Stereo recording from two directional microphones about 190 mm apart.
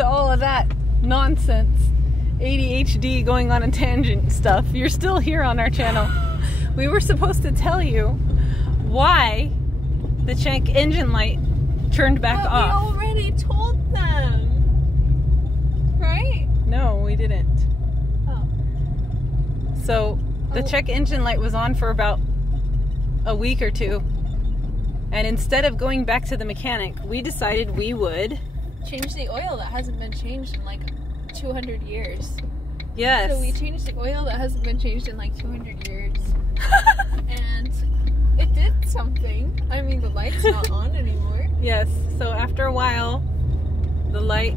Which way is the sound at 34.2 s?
25° right (ahead or behind).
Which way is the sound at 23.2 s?
Centre (ahead or behind).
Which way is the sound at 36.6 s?
10° left (ahead or behind).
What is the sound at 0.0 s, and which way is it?
Vehicle, centre (ahead or behind).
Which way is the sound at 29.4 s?
30° right (ahead or behind).